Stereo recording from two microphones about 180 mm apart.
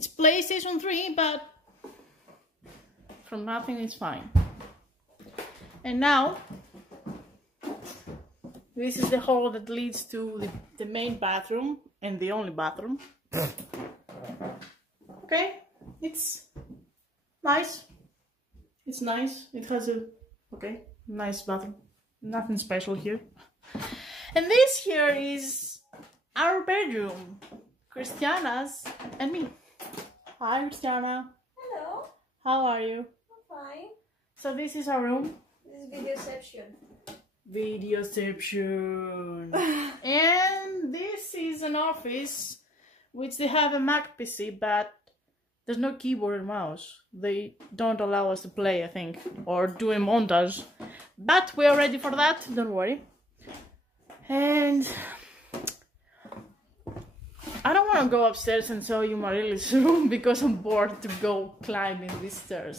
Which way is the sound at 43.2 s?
35° left (ahead or behind).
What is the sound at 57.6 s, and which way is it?
Speech, 5° right (ahead or behind).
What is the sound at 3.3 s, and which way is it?
Speech, 5° right (ahead or behind).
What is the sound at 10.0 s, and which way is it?
Speech, 15° right (ahead or behind).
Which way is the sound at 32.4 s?
35° right (ahead or behind).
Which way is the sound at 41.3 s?
35° left (ahead or behind).